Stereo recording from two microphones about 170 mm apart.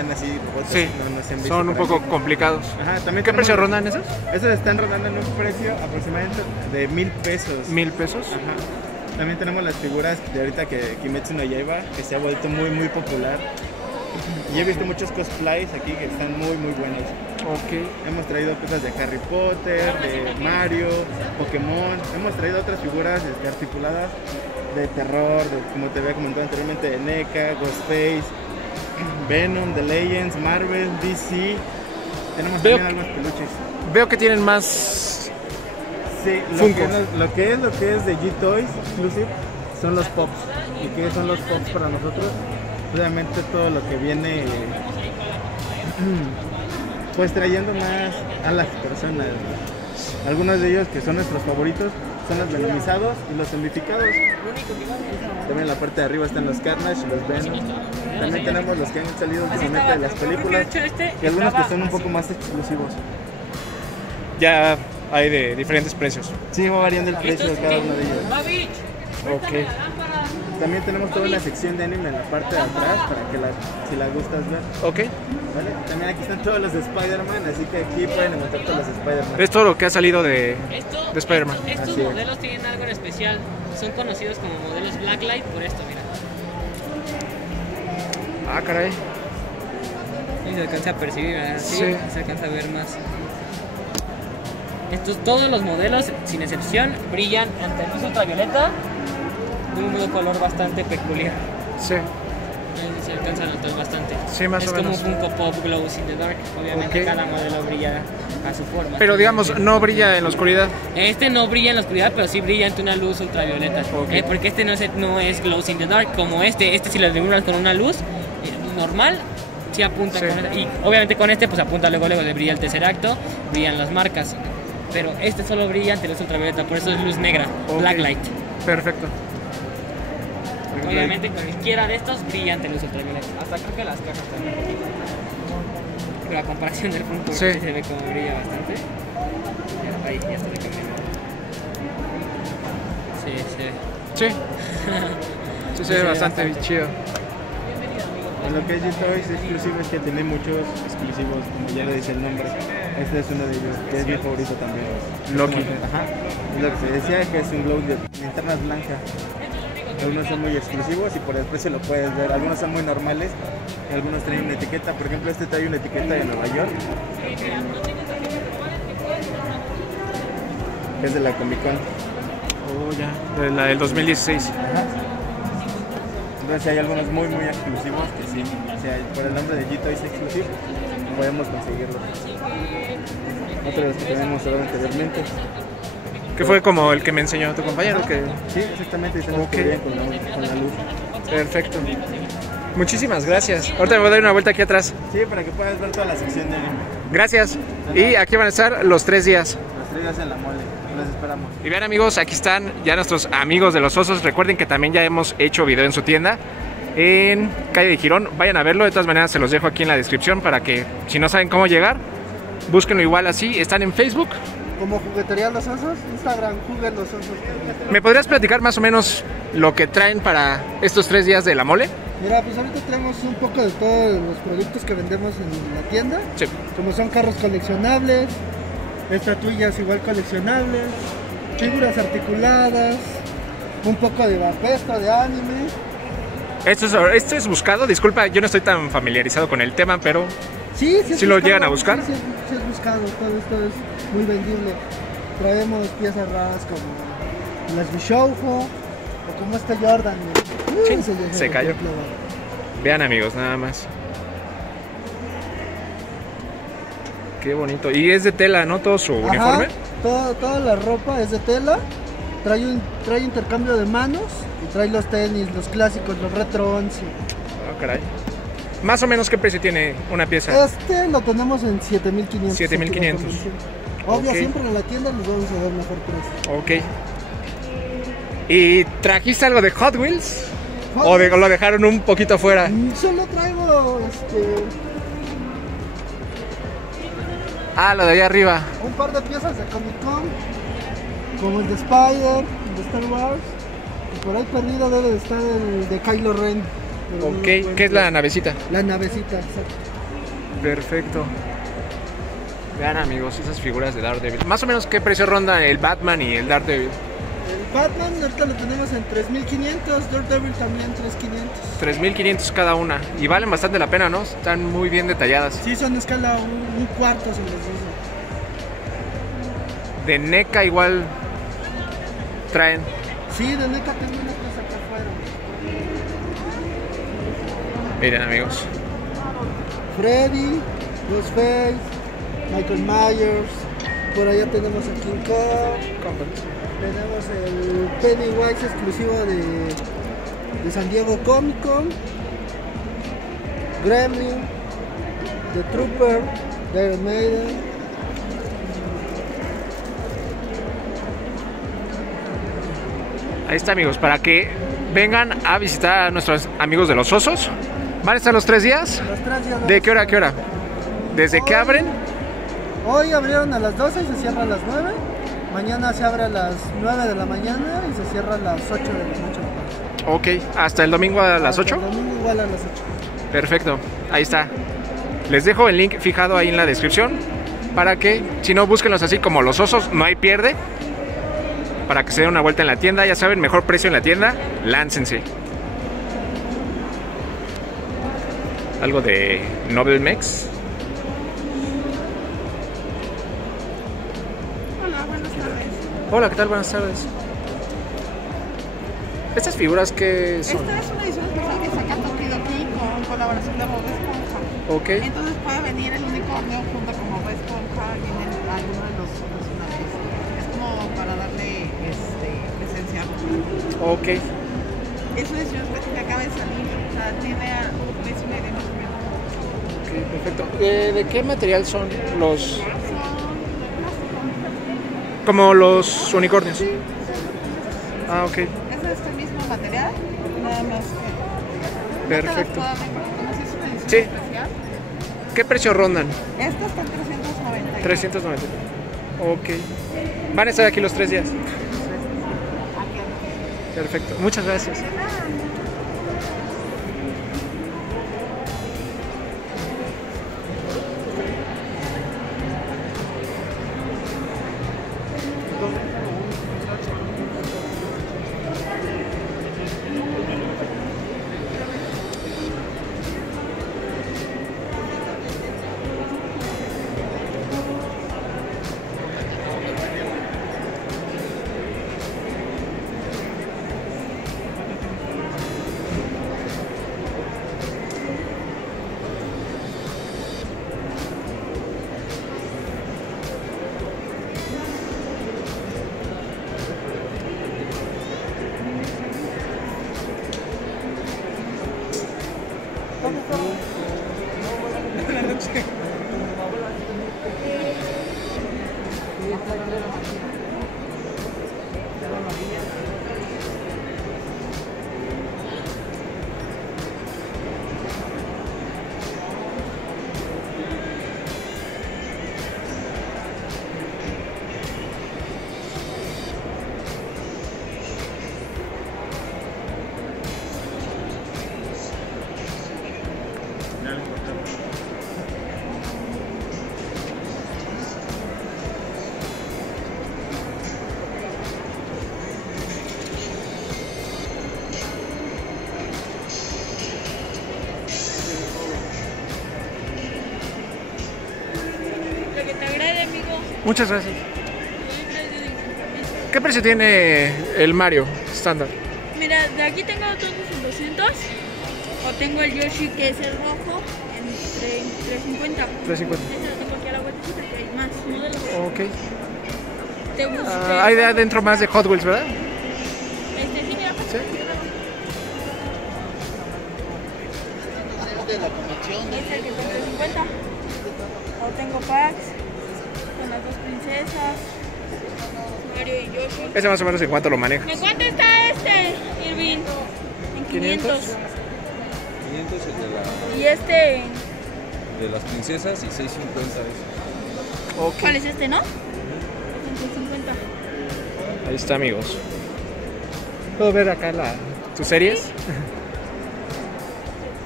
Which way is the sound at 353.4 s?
10° right (ahead or behind).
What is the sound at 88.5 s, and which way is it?
Speech, 15° right (ahead or behind).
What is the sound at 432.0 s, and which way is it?
Speech, 10° right (ahead or behind).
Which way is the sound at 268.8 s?
15° right (ahead or behind).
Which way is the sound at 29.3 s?
60° right (ahead or behind).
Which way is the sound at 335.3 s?
50° left (ahead or behind).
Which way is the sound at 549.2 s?
90° right.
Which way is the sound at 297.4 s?
10° right (ahead or behind).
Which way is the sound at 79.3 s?
10° right (ahead or behind).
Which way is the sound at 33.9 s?
25° right (ahead or behind).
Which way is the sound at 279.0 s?
30° right (ahead or behind).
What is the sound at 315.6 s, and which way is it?
Speech, 90° right.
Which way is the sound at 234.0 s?
90° right.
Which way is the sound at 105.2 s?
80° right.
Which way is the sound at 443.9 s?
Centre (ahead or behind).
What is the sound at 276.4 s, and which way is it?
Speech, 10° right (ahead or behind).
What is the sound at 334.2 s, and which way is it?
Speech, 70° left (ahead or behind).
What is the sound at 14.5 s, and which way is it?
Speech, 75° right (ahead or behind).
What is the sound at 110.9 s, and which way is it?
Speech, 90° right.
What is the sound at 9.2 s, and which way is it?
Speech, 90° right.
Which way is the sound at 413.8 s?
15° right (ahead or behind).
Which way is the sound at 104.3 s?
15° right (ahead or behind).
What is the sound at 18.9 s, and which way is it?
Speech, 90° right.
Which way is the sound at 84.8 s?
70° right (ahead or behind).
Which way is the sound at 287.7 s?
15° right (ahead or behind).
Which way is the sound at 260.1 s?
5° left (ahead or behind).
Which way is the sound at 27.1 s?
70° right (ahead or behind).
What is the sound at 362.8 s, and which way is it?
Speech, 15° left (ahead or behind).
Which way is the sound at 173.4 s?
10° right (ahead or behind).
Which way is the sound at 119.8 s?
90° right.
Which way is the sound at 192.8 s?
5° left (ahead or behind).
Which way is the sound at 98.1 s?
25° right (ahead or behind).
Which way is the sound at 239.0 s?
10° right (ahead or behind).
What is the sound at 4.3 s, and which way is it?
Speech, 90° right.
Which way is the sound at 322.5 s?
20° right (ahead or behind).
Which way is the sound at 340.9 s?
50° left (ahead or behind).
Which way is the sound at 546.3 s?
15° right (ahead or behind).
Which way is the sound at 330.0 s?
65° left (ahead or behind).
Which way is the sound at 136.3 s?
65° right (ahead or behind).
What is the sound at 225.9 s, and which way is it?
Speech, 90° right.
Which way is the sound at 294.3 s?
40° right (ahead or behind).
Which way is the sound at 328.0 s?
15° right (ahead or behind).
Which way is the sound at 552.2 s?
90° right.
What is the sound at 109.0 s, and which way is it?
Speech, 20° right (ahead or behind).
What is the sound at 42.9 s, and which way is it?
Speech, 85° left.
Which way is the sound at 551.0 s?
90° right.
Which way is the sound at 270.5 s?
40° left (ahead or behind).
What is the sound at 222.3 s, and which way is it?
Speech, 90° right.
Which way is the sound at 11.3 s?
75° right (ahead or behind).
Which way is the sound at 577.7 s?
75° right (ahead or behind).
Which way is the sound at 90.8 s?
90° right.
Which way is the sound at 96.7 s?
75° right (ahead or behind).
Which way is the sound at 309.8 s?
90° right.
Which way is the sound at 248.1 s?
70° left (ahead or behind).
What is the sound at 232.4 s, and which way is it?
Speech, 90° right.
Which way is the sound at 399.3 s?
15° right (ahead or behind).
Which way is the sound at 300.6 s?
10° right (ahead or behind).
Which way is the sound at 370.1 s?
15° right (ahead or behind).